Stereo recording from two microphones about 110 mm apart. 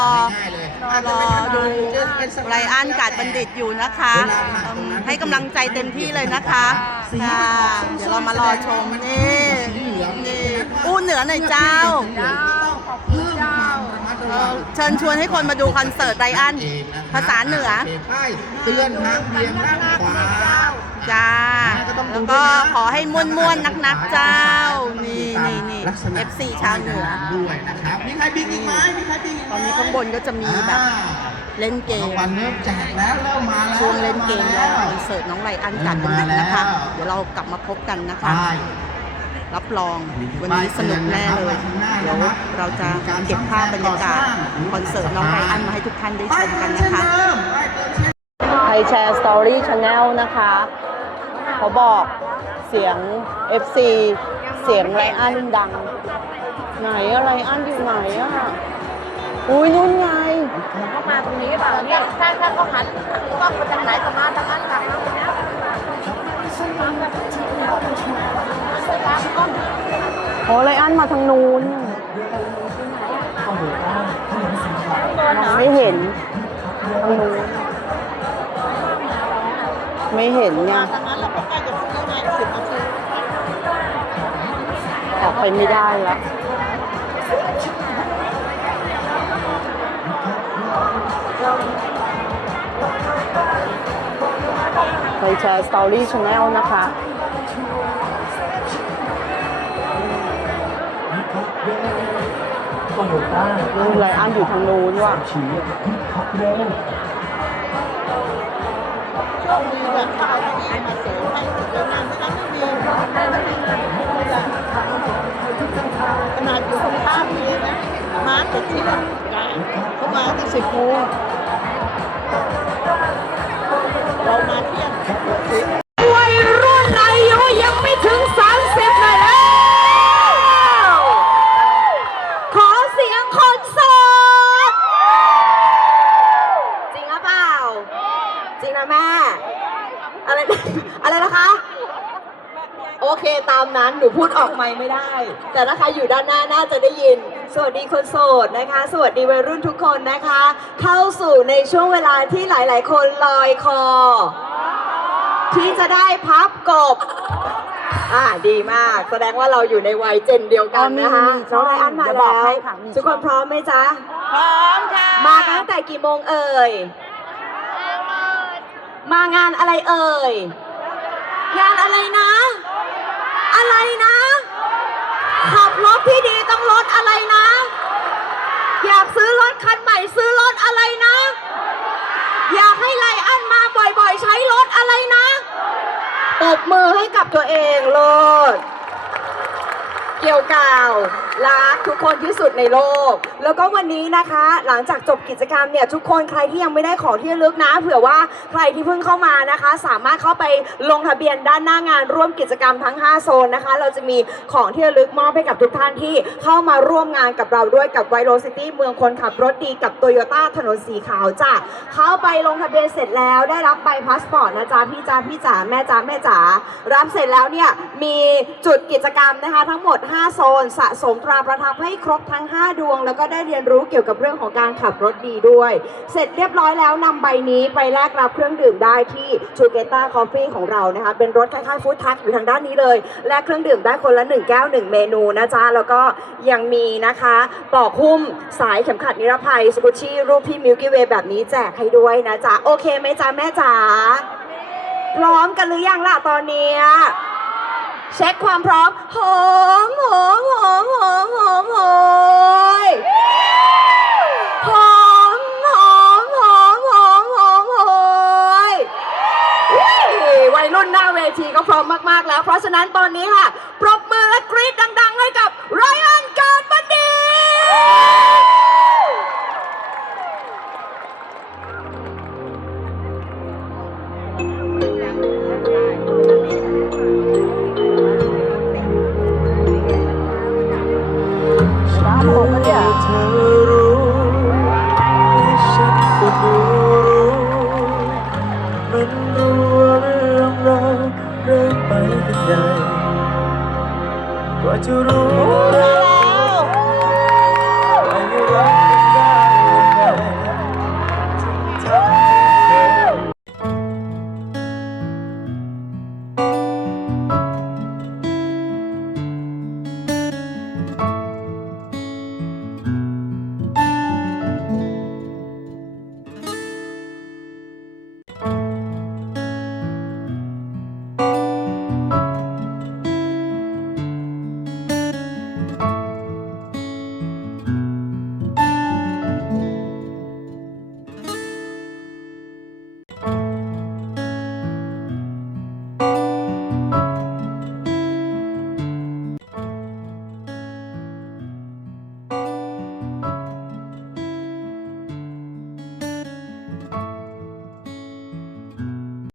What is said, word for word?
ง่ายเลยรอดูไรอันกาดบัณฑิตอยู่นะคะให้กำลังใจเต็มที่เลยนะคะเดี๋ยวเรามารอชมนี่นี่อู้เหนือหน่อยเจ้าเชิญชวนให้คนมาดูคอนเสิร์ตไรอันภาษาเหนือเตือนทางเบี่ยงด้านขวาจ้าแล้วก็ขอให้ม่วนๆนักๆเจ้านี่นี่นี่ เอฟ ซี ชาวเหนือด้วยนะครับมีใครบินอีกไหมมีใครบินอีกตอนนี้ข้างบนก็จะมีแบบเล่นเกมวันเริ่มแจกแล้วเริ่มมาแล้วช่วงเล่นเกมแล้วคอนเสิร์ตน้องไรอันกาดบัณฑิตนะคะเดี๋ยวเรากลับมาพบกันนะคะรับรองวันนี้สนุกแน่เลยเดี๋ยวเราจะเก็บภาพบรรยากาศคอนเสิร์ตน้องไรอันมาให้ทุกท่านได้ชมกันนะคะไทยแชร์สตอรี่ชาแนลนะคะเขาบอกเสียง เอฟ ซี เสียงไรอันดังไหนอะไรอันอยู่ไหนอ่ะอุ้ยนู่นไงเข้ามาตรงนี้ป่ะเนี่ยถ้าถ้าเขาหันก็ไปทางไหนก็มาทางนั้นค่ะโอ้ไรอันมาทางนู้นไม่เห็นทางนู้นไม่เห็นไงออกไปไม่ได้แล้วไปแชร์สตอรี่ชาแนลนะคะนู่นไรอันอยู่ทางนู้นว่ะขนาดอยู่ตรงข้ามนี้นะมาแต่ที่ละเขามาที่สิบโมงเรามาเที่ยงวัยรุ่นอายุยังไม่ถึงสามสิบเลยแล้วขอเสียงคนโสดจริงหรือเปล่าจริงนะแม่อะไรอะไรนะคะโอเคตามนั้นหนูพูดออกไมค์ไม่ได้แต่ถ้าใครอยู่ด้านหน้าน่าจะได้ยินสวัสดีคนโสดนะคะสวัสดีวัยรุ่นทุกคนนะคะเข้าสู่ในช่วงเวลาที่หลายๆคนลอยคอที่จะได้พับกบอ่าดีมากแสดงว่าเราอยู่ในวัยเจนเดียวกันนะคะน้องไรอันมาแล้วทุกคนพร้อมไหมจ๊ะพร้อมค่ะมาตั้งแต่กี่โมงเอ่ยมางานอะไรเอ่ยงานอะไรนะอะไรนะขับรถที่ดีต้องรถอะไรนะอยากซื้อรถคันใหม่ซื้อรถอะไรนะอยากให้ไรอันมาบ่อยๆใช้รถอะไรนะปรบมือให้กับตัวเองโลด เกี่ยวกาวรักทุกคนที่สุดในโลกแล้วก็วันนี้นะคะหลังจากจบกิจกรรมเนี่ยทุกคนใครที่ยังไม่ได้ของที่ระลึกนะเผื่อว่าใครที่เพิ่งเข้ามานะคะสามารถเข้าไปลงทะเบียนด้านหน้างานร่วมกิจกรรมทั้งห้าโซนนะคะเราจะมีของที่ระลึกมอบให้กับทุกท่านที่เข้ามาร่วมงานกับเราด้วยกับ Velocity เมืองคนขับรถดีกับ Toyota ถนนสีขาวจ้ะเข้าไปลงทะเบียนเสร็จแล้วได้รับใบพาสปอร์ตนะจ๊ะพี่จ๋าพี่จ๋าแม่จ๋าแม่จ๋ารับเสร็จแล้วเนี่ยมีจุดกิจกรรมนะคะทั้งหมดห้าโซนสะสมตราประทับให้ครบทั้งห้าดวงแล้วก็ได้เรียนรู้เกี่ยวกับเรื่องของการขับรถดีด้วยเสร็จเรียบร้อยแล้วนำใบนี้ไปแลกรับเครื่องดื่มได้ที่ Toyota Coffee ของเรานะคะเป็นรถคล้ายๆฟู้ดทัคอยู่ทางด้านนี้เลยแลกเครื่องดื่มได้คนละหนึ่งแก้วหนึ่งเมนูนะจ๊ะแล้วก็ยังมีนะคะปลอกหุ้มสายเข็มขัดนิรภัยสกูชี่รูปพี่มิลกี้เวย์แบบนี้แจกให้ด้วยนะจ๊ะโอเคไหมจ๊ะแม่จ๋าพร้อมกันหรือยังล่ะตอนนี้เช็คความพร้อมหอมหอมหอมหอมหอมหอมหอมหอมหอมหอมหอมหอมวัยรุ่นหน้าเวทีก็พร้อมมากๆแล้วเพราะฉะนั้นตอนนี้ค่ะปรบมือและกรี๊ดดังๆให้กับไรอันการบัณฑิตเธอรู้ฉันก็รู้มันรู้เรื่องเราเริ่มไปกันใหญ่กว่าจะรู้ว่าจะรักกันได้ยังไง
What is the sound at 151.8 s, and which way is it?
A woman's voice, 40° right (ahead or behind).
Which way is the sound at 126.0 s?
15° right (ahead or behind).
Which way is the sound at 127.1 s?
15° right (ahead or behind).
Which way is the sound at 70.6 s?
30° right (ahead or behind).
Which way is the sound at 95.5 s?
35° right (ahead or behind).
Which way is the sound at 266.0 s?
30° right (ahead or behind).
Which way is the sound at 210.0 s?
25° right (ahead or behind).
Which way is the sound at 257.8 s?
15° right (ahead or behind).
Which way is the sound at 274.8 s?
20° left (ahead or behind).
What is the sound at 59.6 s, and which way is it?
Speech, 30° right (ahead or behind).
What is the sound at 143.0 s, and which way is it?
A man's voice, 25° right (ahead or behind).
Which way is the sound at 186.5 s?
20° right (ahead or behind).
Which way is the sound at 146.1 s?
45° right (ahead or behind).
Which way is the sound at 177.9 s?
5° left (ahead or behind).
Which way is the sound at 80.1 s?
40° right (ahead or behind).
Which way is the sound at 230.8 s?
25° right (ahead or behind).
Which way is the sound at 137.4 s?
25° right (ahead or behind).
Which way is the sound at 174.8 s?
Centre (ahead or behind).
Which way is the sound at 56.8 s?
40° right (ahead or behind).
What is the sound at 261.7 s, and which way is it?
Speech, 20° right (ahead or behind).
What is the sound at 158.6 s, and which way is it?
A man's voice, 30° right (ahead or behind).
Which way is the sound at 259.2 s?
Centre (ahead or behind).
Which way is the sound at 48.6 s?
30° right (ahead or behind).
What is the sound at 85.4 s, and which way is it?
A woman's voice, 30° right (ahead or behind).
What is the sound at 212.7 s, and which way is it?
A woman's voice, 40° right (ahead or behind).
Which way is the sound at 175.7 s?
20° right (ahead or behind).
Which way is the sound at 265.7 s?
10° right (ahead or behind).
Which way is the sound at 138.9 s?
25° right (ahead or behind).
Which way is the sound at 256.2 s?
15° right (ahead or behind).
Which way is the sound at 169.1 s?
5° right (ahead or behind).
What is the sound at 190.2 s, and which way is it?
A woman's voice, 20° right (ahead or behind).